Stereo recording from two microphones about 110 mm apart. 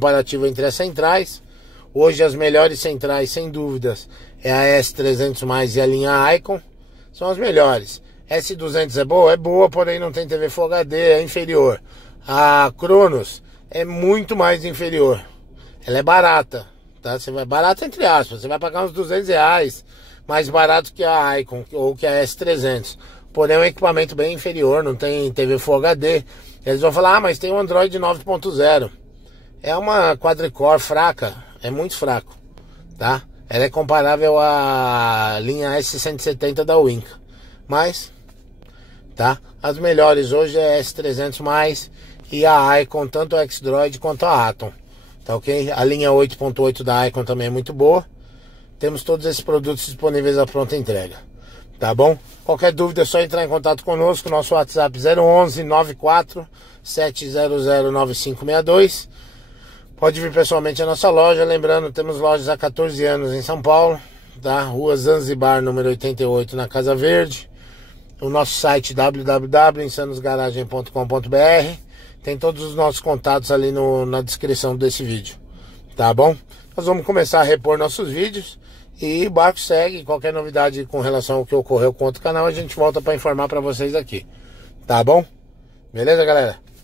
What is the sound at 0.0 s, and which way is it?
Speech, 35° left (ahead or behind).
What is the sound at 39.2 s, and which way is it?
Speech, 40° left (ahead or behind).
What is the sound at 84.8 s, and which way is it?
Speech, 30° left (ahead or behind).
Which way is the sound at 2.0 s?
30° left (ahead or behind).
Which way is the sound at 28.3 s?
45° left (ahead or behind).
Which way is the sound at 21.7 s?
45° left (ahead or behind).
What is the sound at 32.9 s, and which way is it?
Speech, 35° left (ahead or behind).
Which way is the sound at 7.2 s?
30° left (ahead or behind).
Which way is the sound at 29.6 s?
25° left (ahead or behind).